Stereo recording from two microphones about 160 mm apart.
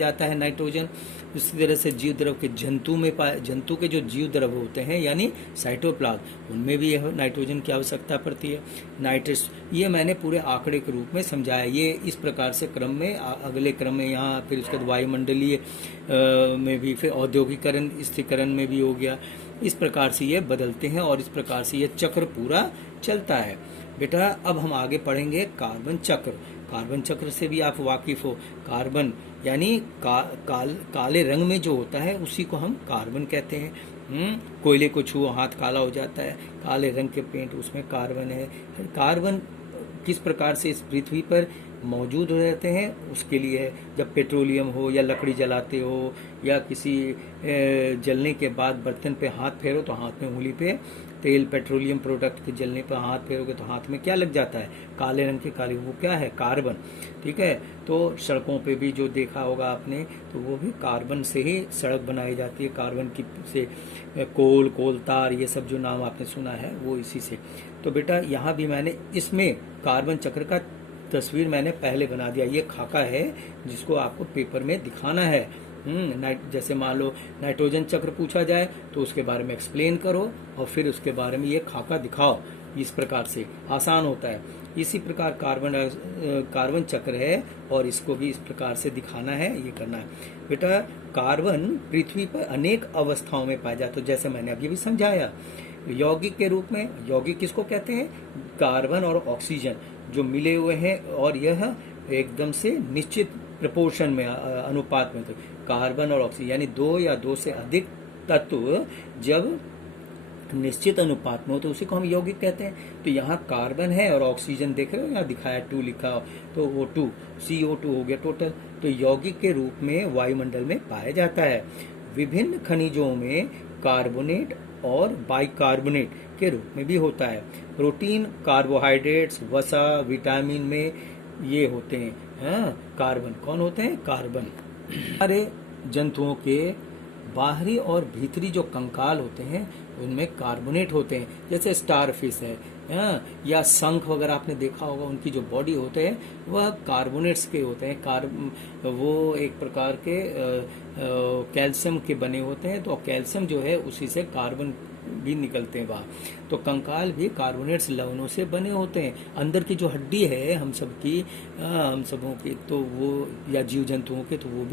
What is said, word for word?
जाता है नाइट्रोजन। इसी तरह से जीव द्रव के जंतु में पाए जंतु के जो जीव द्रव होते हैं यानी साइटोप्लाज्म, उनमें भी यह नाइट्रोजन की आवश्यकता पड़ती है। नाइट्रस ये मैंने पूरे आंकड़े के रूप में समझाया। ये इस प्रकार से क्रम में अगले क्रम में यहाँ फिर उसके बाद वायुमंडलीय में भी, फिर औद्योगिकरण स्थिरीकरण में भी हो गया। इस प्रकार से ये बदलते हैं और इस प्रकार से ये चक्र पूरा चलता है। बेटा अब हम आगे पढ़ेंगे कार्बन चक्र। कार्बन चक्र से भी आप वाकिफ हो। कार्बन यानी का, काल, काले रंग में जो होता है उसी को हम कार्बन कहते हैं। हम्म कोयले को छुओ हाथ काला हो जाता है, काले रंग के पेंट, उसमें कार्बन है। कार्बन किस प्रकार से इस पृथ्वी पर मौजूद रहते हैं उसके लिए, जब पेट्रोलियम हो या लकड़ी जलाते हो या किसी जलने के बाद बर्तन पे हाथ फेरो तो हाथ में उंगली पे तेल, पेट्रोलियम प्रोडक्ट के जलने पर हाथ फेरोगे तो हाथ में क्या लग जाता है, काले रंग के काले, वो क्या है, कार्बन। ठीक है, तो सड़कों पे भी जो देखा होगा आपने तो वो भी कार्बन से ही सड़क बनाई जाती है। कार्बन की से कोल, कोलतार, ये सब जो नाम आपने सुना है वो इसी से। तो बेटा यहाँ भी मैंने इसमें कार्बन चक्र का तस्वीर मैंने पहले बना दिया। ये खाका है जिसको आपको पेपर में दिखाना है। हम्म नाइट जैसे मान लो नाइट्रोजन चक्र पूछा जाए तो उसके बारे में एक्सप्लेन करो और फिर उसके बारे में ये खाका दिखाओ। इस प्रकार से आसान होता है। इसी प्रकार कार्बन कार्बन चक्र है और इसको भी इस प्रकार से दिखाना है, ये करना है। बेटा कार्बन पृथ्वी पर अनेक अवस्थाओं में पाया जाता है, तो जैसे मैंने अभी भी समझाया यौगिक के रूप में। यौगिक किसको कहते हैं, कार्बन और ऑक्सीजन जो मिले हुए हैं और यह एकदम से निश्चित प्रपोर्शन में, अनुपात में, तो कार्बन और ऑक्सीजन यानी दो या दो से अधिक तत्व जब निश्चित अनुपात में हो तो उसी को हम यौगिक कहते हैं। तो यहाँ कार्बन है और ऑक्सीजन देख रहे हो, यहाँ दिखाया टू लिखा हो तो ओ टू सी ओ टू हो गया टोटल। तो यौगिक के रूप में वायुमंडल में पाया जाता है। विभिन्न खनिजों में कार्बोनेट और बाइकार्बोनेट के रूप में भी होता है। प्रोटीन, कार्बोहाइड्रेट्स, वसा, विटामिन में ये होते हैं हाँ, कार्बन। कौन होते हैं, कार्बन। सारे जंतुओं के बाहरी और भीतरी जो कंकाल होते हैं उनमें कार्बोनेट होते हैं, जैसे स्टार फिश है हाँ, या शंख वगैरह आपने देखा होगा, उनकी जो बॉडी होते हैं वह कार्बोनेट्स के होते हैं। कार्ब वो एक प्रकार के कैल्शियम के बने होते हैं, तो कैल्शियम जो है उसी से कार्बन भी निकलते हैं बाहर। तो कंकाल भी कार्बोनेट्स लवणों से बने होते हैं। अंदर की जो हड्डी है हम सब की हम सबों की तो वो या जीव जंतुओं के तो वो भी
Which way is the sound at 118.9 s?
50° left (ahead or behind).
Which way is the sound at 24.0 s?
45° left (ahead or behind).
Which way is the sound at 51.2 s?
45° left (ahead or behind).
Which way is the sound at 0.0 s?
45° left (ahead or behind).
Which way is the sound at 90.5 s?
50° left (ahead or behind).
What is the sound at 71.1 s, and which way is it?
A man's voice, 45° left (ahead or behind).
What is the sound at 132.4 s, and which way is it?
Speech, 40° left (ahead or behind).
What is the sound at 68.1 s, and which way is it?
Speech, 45° left (ahead or behind).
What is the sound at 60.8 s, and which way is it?
Speech, 45° left (ahead or behind).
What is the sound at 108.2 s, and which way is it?
Speech, 50° left (ahead or behind).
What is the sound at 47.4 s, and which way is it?
Speech, 50° left (ahead or behind).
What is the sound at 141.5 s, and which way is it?
Speech, 40° left (ahead or behind).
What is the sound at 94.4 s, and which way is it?
Speech, 45° left (ahead or behind).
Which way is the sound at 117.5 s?
45° left (ahead or behind).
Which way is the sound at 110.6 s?
45° left (ahead or behind).